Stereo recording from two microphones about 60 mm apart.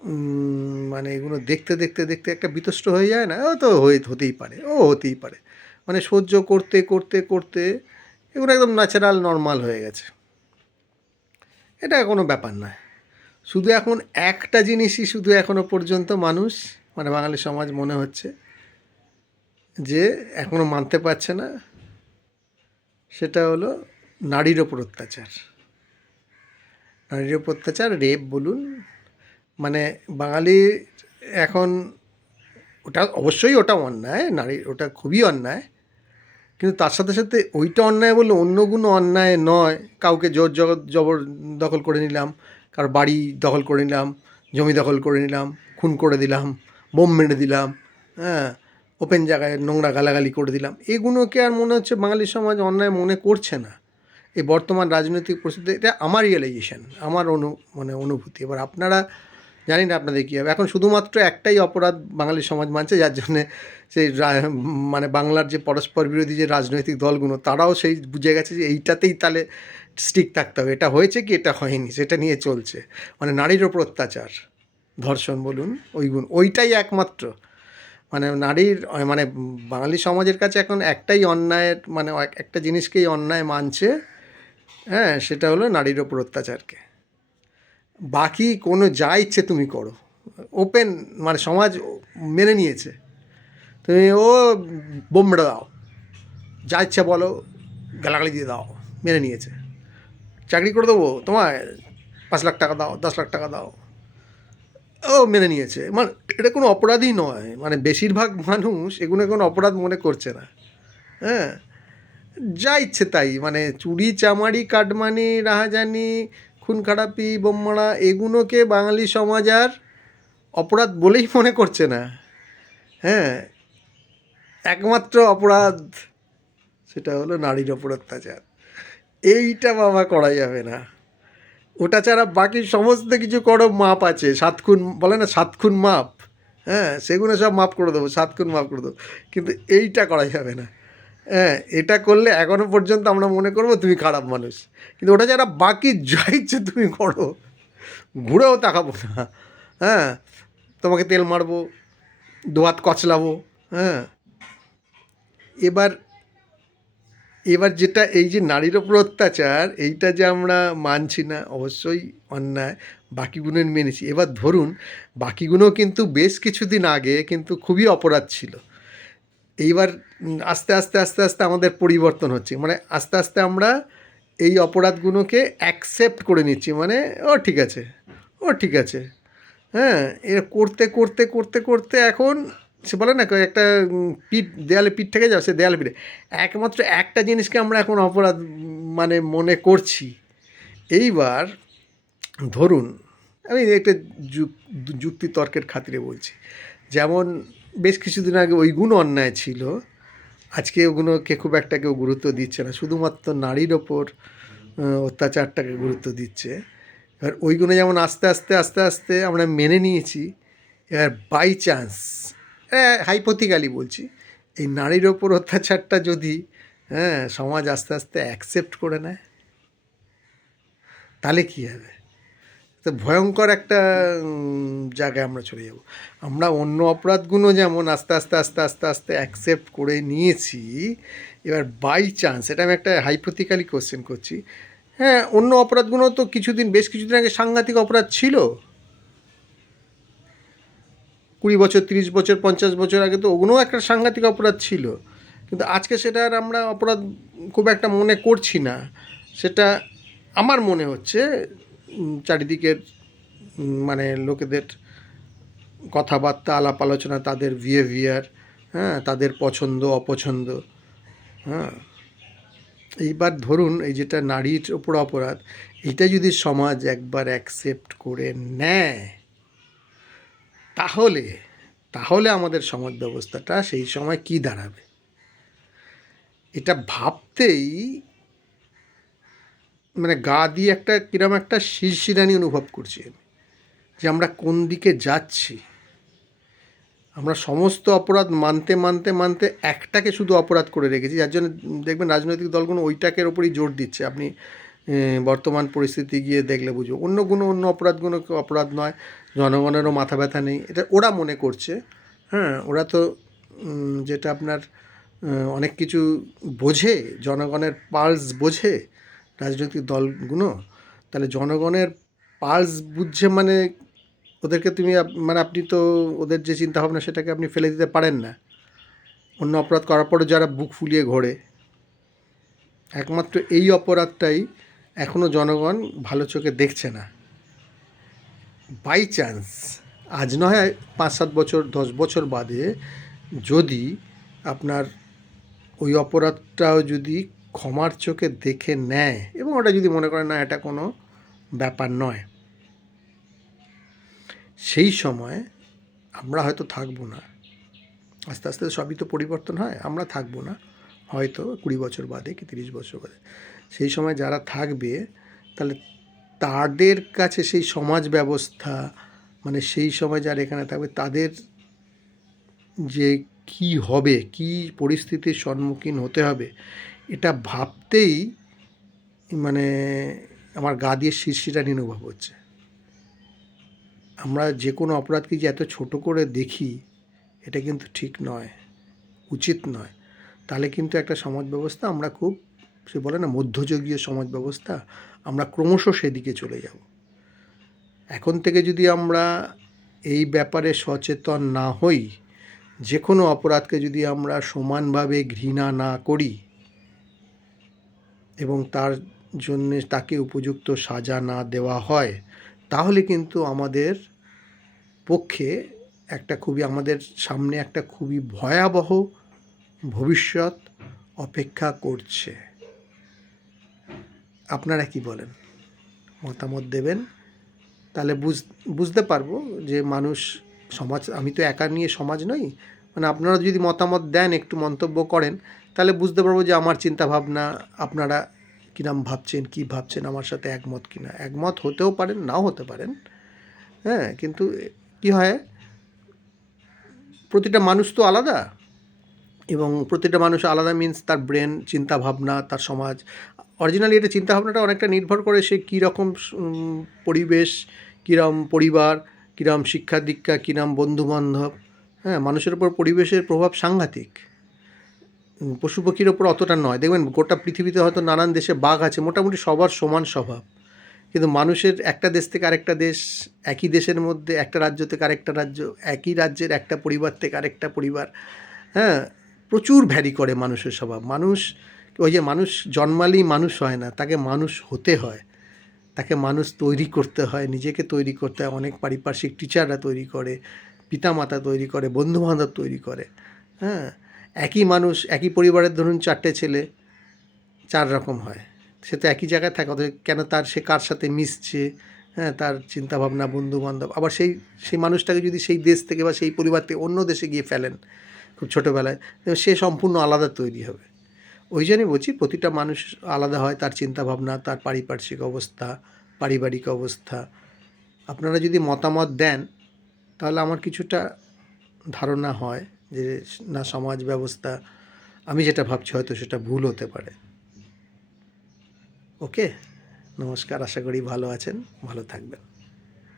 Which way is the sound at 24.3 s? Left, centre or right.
Right.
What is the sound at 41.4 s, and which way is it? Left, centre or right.
Speech, right.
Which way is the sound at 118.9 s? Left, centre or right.
Right.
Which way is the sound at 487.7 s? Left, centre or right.
Right.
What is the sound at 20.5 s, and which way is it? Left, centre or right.
A man's voice, right.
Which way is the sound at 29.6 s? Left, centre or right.
Right.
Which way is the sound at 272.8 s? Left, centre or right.
Right.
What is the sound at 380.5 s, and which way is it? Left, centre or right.
Speech, right.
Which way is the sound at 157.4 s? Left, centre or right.
Right.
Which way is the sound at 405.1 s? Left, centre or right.
Right.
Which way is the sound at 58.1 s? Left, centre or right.
Right.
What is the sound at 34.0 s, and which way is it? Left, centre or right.
Speech, right.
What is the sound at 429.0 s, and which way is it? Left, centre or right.
Speech, right.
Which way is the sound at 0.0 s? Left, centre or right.
Right.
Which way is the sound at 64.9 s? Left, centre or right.
Right.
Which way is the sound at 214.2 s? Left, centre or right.
Right.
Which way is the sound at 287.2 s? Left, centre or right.
Right.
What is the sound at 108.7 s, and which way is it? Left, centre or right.
A woman's voice, right.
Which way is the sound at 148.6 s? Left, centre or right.
Right.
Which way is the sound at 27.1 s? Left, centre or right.
Right.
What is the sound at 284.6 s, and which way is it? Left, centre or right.
Speech, right.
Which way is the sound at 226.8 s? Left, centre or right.
Right.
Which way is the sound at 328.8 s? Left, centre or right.
Right.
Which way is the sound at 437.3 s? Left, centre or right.
Right.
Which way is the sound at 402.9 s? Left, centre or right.
Right.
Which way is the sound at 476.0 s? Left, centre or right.
Right.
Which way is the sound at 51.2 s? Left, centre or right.
Right.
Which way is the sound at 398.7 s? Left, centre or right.
Right.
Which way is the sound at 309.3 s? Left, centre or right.
Right.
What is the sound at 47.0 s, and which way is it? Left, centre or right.
A man's voice, right.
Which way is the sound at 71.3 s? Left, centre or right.
Right.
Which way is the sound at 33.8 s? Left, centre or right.
Right.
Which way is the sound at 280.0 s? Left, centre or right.
Right.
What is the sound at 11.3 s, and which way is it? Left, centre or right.
Speech, right.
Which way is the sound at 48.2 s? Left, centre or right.
Right.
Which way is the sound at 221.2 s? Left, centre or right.
Right.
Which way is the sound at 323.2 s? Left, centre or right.
Right.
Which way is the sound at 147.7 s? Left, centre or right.
Right.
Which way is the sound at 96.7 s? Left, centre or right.
Right.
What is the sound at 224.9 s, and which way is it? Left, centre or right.
Speech, right.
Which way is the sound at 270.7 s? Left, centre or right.
Right.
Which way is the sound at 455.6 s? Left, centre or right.
Right.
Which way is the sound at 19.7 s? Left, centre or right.
Right.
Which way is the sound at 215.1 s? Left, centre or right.
Right.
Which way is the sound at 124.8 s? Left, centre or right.
Right.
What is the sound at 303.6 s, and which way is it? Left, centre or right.
A man's voice, right.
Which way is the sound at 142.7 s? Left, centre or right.
Right.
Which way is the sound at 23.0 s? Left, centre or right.
Right.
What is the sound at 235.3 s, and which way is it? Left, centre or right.
Speech, right.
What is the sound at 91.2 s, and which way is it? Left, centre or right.
Speech, right.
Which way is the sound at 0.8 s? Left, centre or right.
Right.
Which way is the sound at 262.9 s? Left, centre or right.
Right.